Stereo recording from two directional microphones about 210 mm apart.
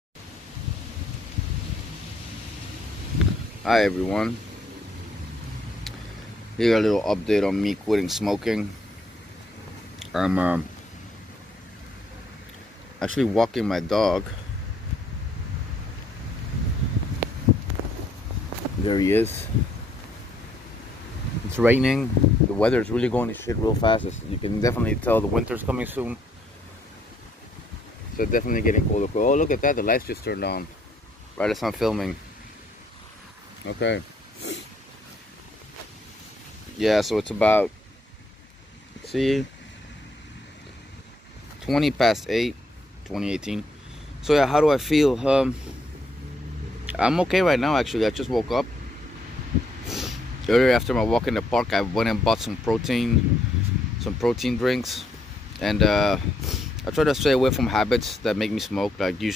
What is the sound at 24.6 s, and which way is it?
Speech, 10° left (ahead or behind).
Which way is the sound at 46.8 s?
5° right (ahead or behind).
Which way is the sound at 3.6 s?
Centre (ahead or behind).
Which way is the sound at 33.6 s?
55° left (ahead or behind).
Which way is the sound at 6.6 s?
Centre (ahead or behind).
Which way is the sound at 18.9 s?
15° left (ahead or behind).